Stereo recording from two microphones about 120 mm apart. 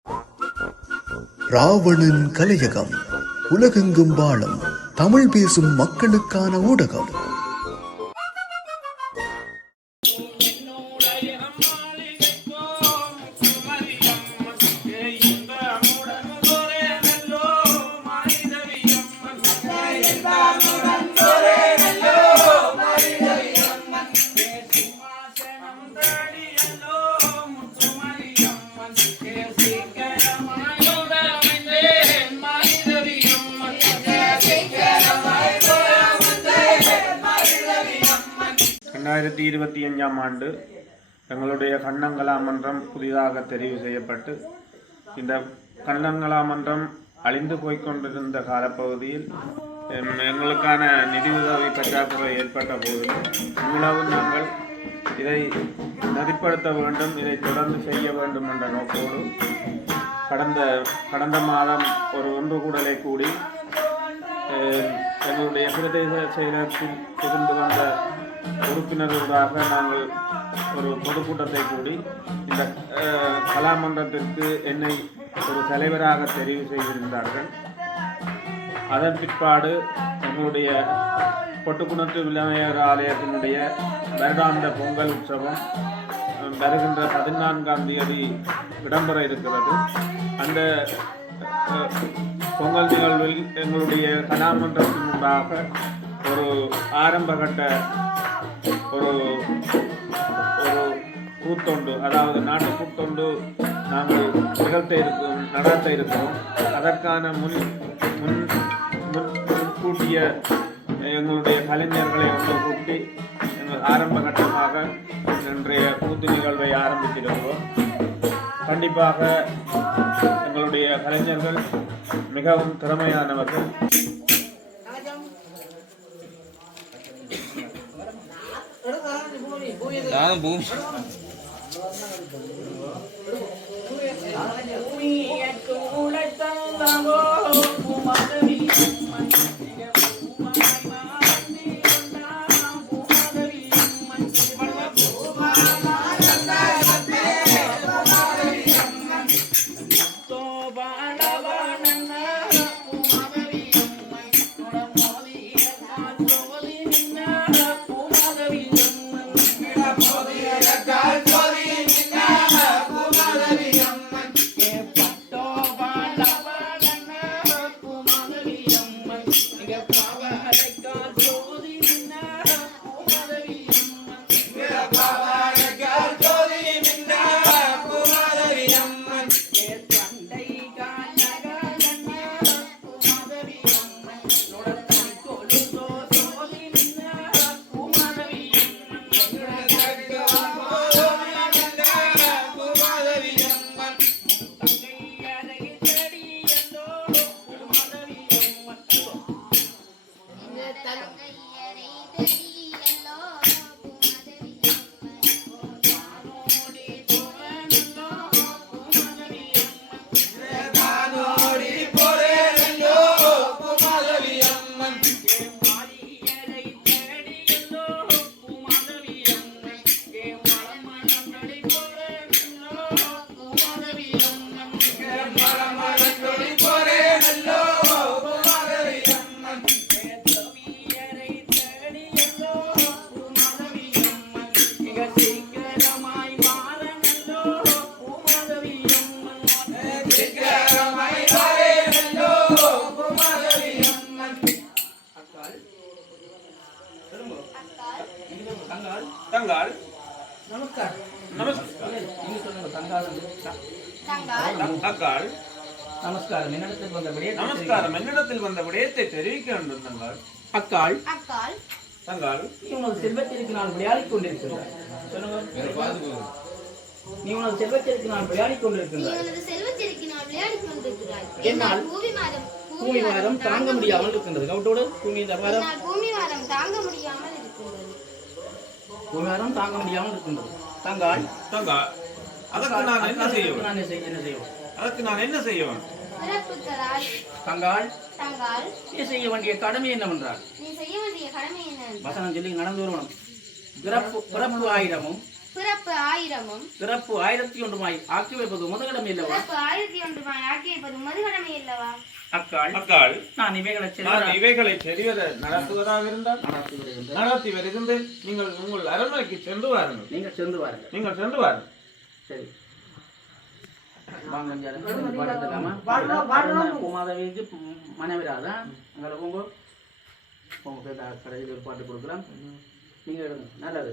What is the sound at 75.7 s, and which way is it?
A man's voice, 35° right (ahead or behind).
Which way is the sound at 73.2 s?
40° right (ahead or behind).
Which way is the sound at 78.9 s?
40° right (ahead or behind).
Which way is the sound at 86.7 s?
45° right (ahead or behind).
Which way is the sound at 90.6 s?
40° right (ahead or behind).